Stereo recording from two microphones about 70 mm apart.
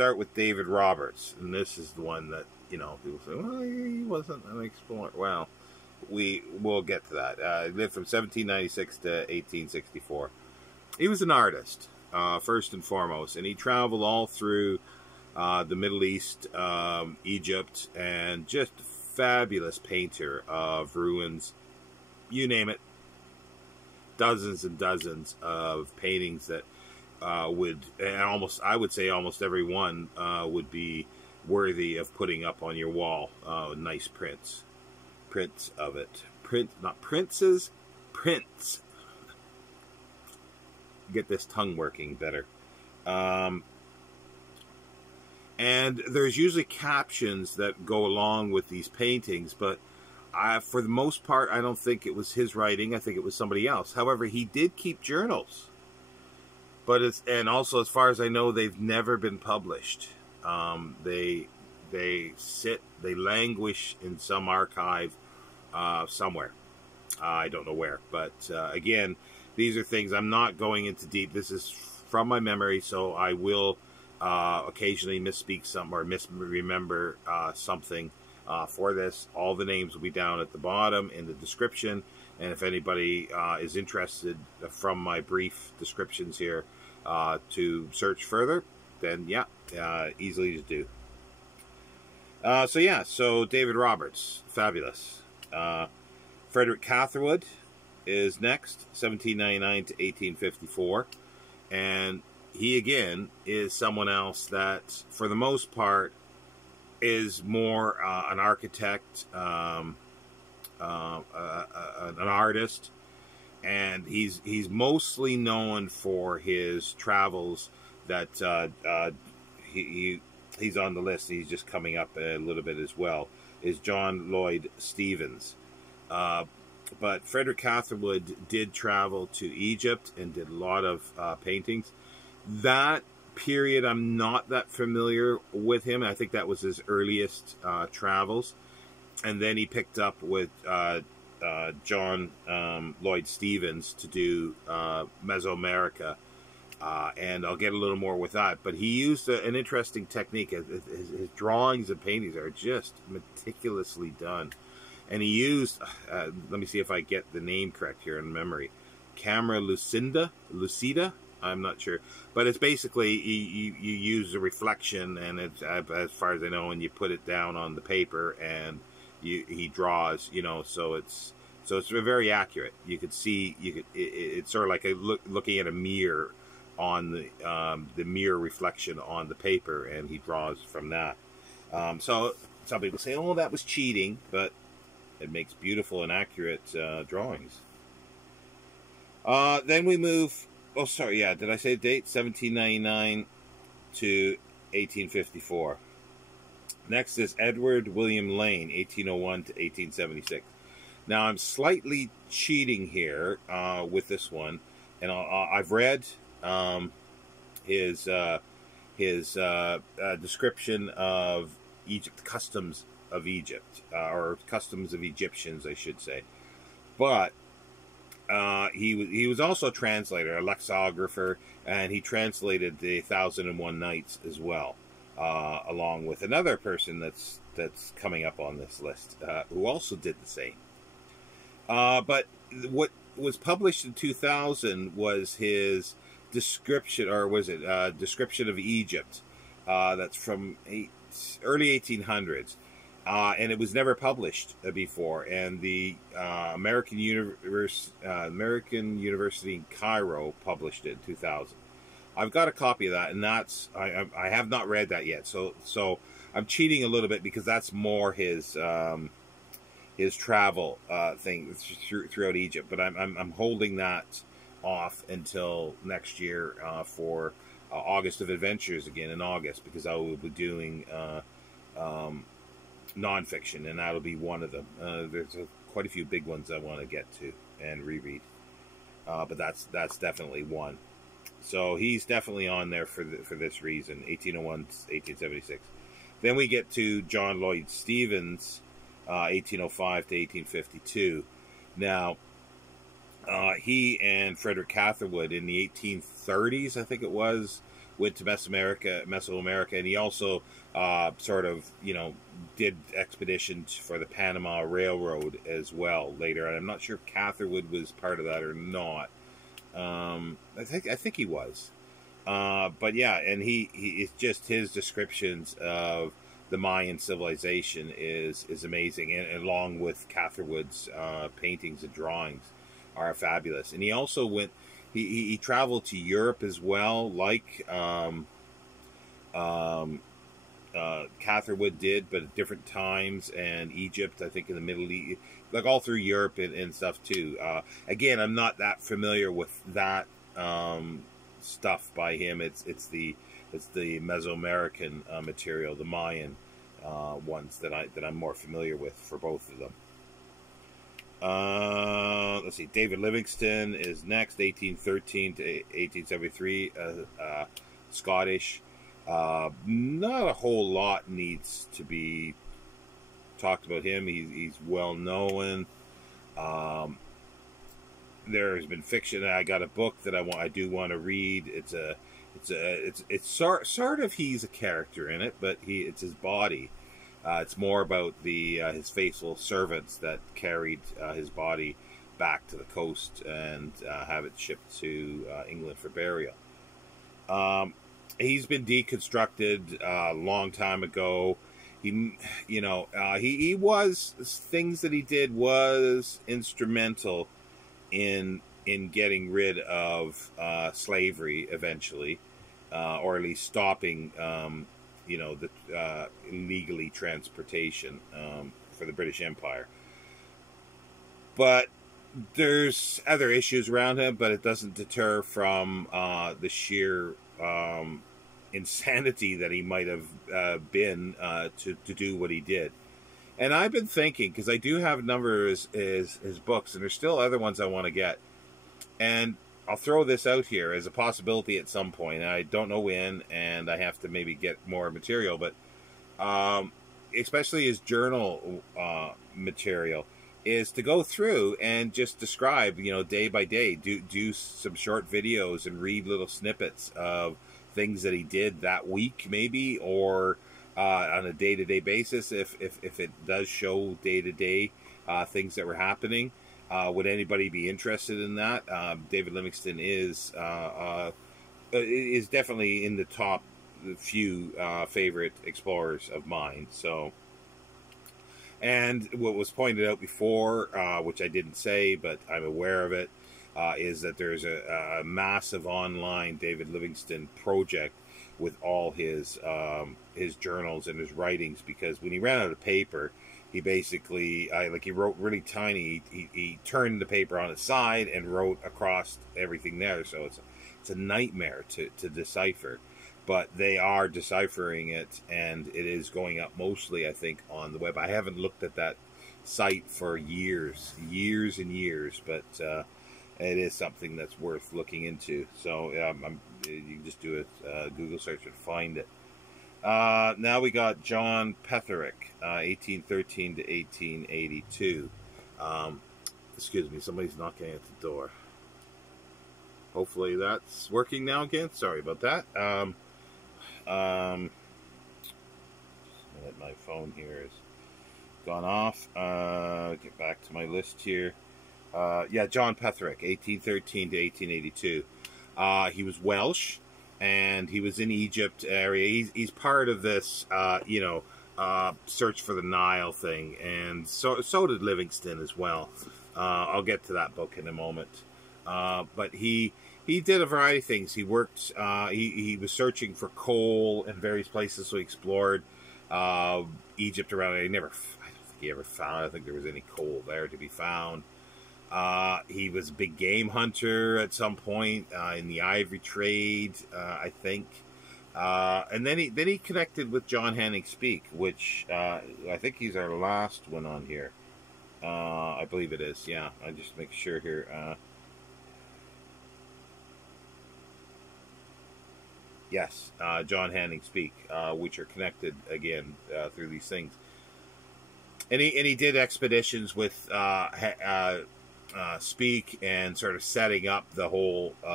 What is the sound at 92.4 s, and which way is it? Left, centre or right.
Speech, right.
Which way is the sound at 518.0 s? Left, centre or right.
Right.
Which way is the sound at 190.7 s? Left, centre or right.
Right.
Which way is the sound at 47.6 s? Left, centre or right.
Right.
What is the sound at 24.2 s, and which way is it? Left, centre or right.
Speech, right.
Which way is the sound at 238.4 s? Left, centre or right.
Right.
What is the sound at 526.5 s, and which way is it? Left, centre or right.
Speech, right.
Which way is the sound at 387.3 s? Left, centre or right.
Right.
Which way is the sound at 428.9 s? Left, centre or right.
Right.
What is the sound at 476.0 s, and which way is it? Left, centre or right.
Speech, right.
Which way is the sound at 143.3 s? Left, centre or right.
Right.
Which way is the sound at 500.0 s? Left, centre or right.
Right.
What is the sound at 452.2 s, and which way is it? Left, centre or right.
Speech, right.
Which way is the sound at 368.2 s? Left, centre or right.
Right.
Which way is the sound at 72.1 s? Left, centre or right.
Centre.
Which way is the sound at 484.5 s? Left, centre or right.
Right.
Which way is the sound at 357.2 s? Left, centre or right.
Right.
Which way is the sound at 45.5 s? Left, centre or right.
Right.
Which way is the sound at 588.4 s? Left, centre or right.
Right.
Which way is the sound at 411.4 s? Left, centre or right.
Right.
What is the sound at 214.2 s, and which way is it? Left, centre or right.
Speech, right.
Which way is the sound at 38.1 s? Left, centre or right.
Right.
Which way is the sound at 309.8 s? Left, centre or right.
Right.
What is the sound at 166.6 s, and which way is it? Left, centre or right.
Speech, right.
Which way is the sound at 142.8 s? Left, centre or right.
Right.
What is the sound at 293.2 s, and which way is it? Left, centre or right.
Speech, right.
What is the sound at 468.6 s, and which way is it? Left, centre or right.
Speech, right.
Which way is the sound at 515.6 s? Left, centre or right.
Centre.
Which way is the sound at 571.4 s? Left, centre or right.
Right.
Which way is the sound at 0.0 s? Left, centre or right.
Right.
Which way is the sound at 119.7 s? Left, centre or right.
Right.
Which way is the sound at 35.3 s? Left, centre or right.
Right.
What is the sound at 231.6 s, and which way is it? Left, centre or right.
Speech, right.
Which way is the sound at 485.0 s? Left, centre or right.
Centre.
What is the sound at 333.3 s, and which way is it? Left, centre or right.
Speech, right.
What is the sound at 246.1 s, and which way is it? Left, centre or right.
Speech, right.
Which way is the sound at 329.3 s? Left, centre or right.
Right.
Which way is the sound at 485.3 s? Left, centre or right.
Right.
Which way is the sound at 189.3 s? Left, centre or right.
Right.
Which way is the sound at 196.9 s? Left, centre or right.
Right.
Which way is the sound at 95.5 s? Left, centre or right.
Right.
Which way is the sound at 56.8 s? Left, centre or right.
Right.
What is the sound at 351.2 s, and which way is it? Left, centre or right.
Speech, right.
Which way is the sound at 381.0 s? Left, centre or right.
Right.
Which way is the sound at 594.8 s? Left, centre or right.
Right.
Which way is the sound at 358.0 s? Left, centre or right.
Right.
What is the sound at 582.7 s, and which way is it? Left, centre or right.
Speech, right.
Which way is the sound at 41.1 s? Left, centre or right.
Right.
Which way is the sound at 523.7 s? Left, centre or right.
Right.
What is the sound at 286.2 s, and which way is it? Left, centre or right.
Speech, right.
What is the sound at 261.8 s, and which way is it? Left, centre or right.
Speech, right.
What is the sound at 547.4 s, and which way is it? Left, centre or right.
Speech, right.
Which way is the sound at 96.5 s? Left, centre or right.
Centre.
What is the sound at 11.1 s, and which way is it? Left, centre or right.
Speech, right.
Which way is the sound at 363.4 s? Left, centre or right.
Right.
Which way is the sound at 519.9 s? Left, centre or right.
Centre.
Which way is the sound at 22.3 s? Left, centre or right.
Right.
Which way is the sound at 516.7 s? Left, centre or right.
Right.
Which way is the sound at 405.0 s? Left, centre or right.
Right.